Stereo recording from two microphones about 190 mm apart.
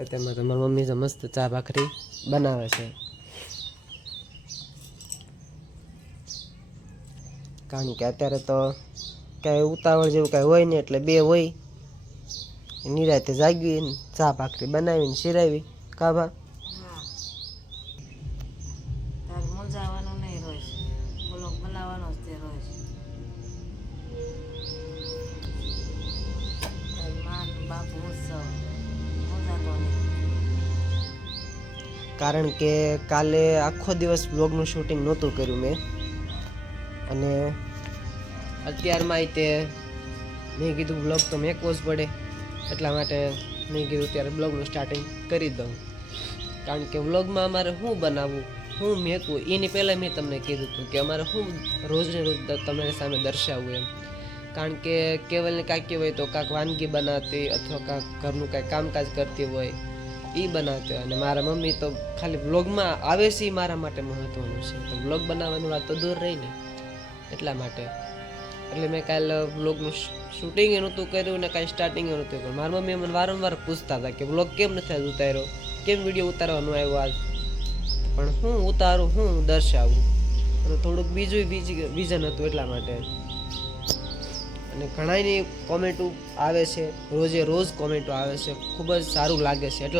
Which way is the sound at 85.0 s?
5° right (ahead or behind).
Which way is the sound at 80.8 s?
5° right (ahead or behind).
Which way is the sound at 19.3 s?
10° left (ahead or behind).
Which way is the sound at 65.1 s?
5° right (ahead or behind).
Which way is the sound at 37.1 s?
20° right (ahead or behind).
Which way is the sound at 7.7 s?
5° right (ahead or behind).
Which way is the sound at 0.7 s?
15° right (ahead or behind).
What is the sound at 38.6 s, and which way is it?
Music, centre (ahead or behind).